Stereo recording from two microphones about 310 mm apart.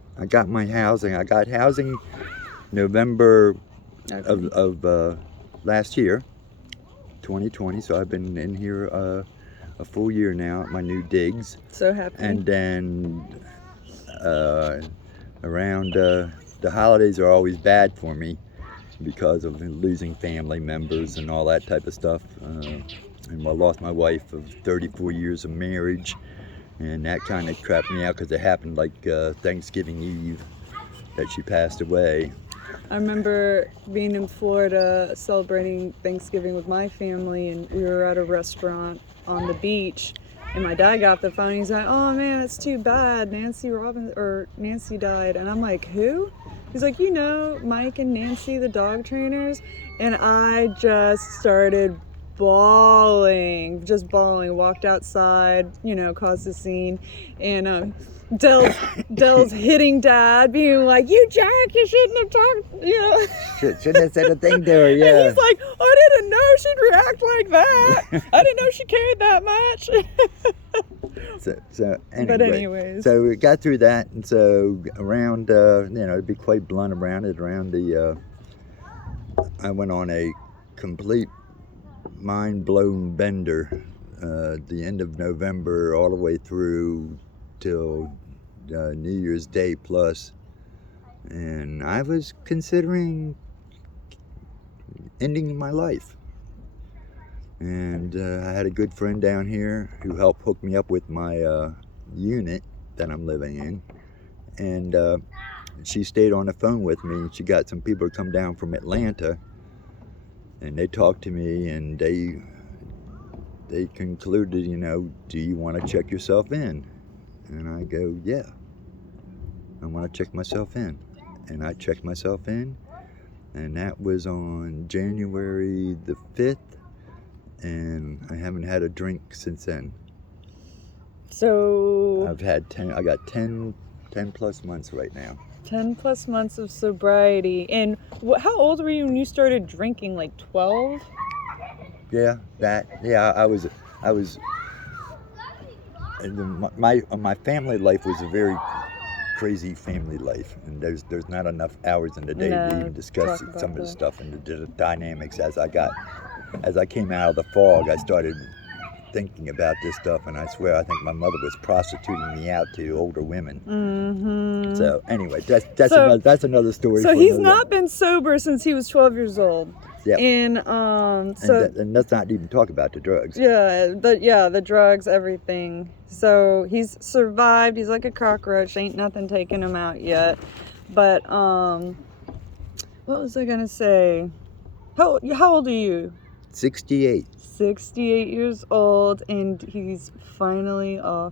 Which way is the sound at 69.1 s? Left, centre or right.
Right.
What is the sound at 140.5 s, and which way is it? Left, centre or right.
Speech, right.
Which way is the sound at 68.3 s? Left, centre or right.
Right.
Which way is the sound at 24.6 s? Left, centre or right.
Centre.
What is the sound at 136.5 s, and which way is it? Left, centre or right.
Speech, centre.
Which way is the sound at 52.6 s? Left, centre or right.
Centre.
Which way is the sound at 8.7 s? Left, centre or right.
Left.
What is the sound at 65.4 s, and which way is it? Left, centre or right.
Speech, centre.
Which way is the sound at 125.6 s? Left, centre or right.
Centre.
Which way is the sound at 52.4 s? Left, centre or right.
Right.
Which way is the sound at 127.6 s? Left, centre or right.
Centre.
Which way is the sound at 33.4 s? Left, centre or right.
Centre.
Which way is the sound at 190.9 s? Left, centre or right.
Centre.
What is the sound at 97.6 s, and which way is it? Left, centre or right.
Speech, centre.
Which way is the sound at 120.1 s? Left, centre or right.
Centre.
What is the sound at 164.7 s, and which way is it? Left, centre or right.
Speech, left.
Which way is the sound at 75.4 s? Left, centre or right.
Centre.